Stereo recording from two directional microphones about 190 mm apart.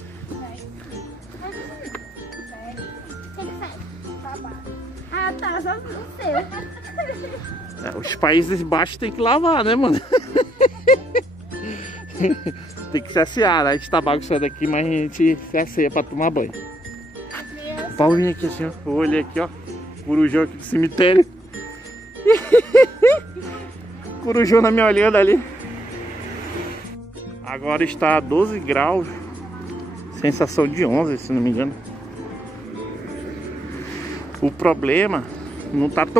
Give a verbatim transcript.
Nej. Nej. Papá. Ah, tá. Só você. É, os países baixos tem que lavar, né, mano? Tem que se assear, né? A gente tá bagunçando aqui, mas a gente se asseia pra tomar banho. O Paulinho aqui assim, ó. Eu olhei aqui, ó. Corujão aqui do cemitério. Corujão na minha olhando ali. Agora está a doze graus. Sensação de onze, se não me engano. O problema não tá tão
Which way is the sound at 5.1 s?
65° left (ahead or behind).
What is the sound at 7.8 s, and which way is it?
Speech, 20° left (ahead or behind).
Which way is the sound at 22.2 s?
10° left (ahead or behind).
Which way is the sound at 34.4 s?
5° left (ahead or behind).